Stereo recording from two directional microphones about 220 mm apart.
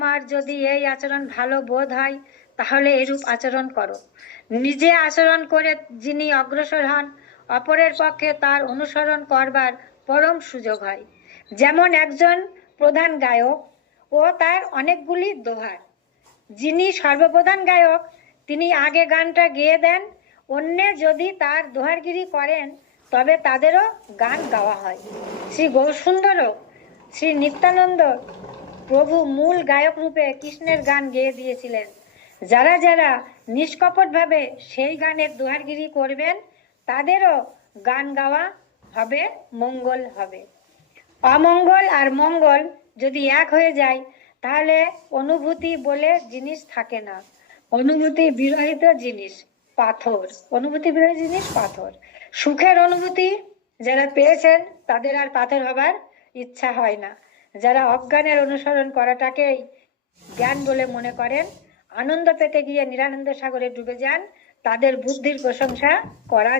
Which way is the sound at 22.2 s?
45° left (ahead or behind).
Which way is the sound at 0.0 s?
45° left (ahead or behind).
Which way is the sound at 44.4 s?
45° left (ahead or behind).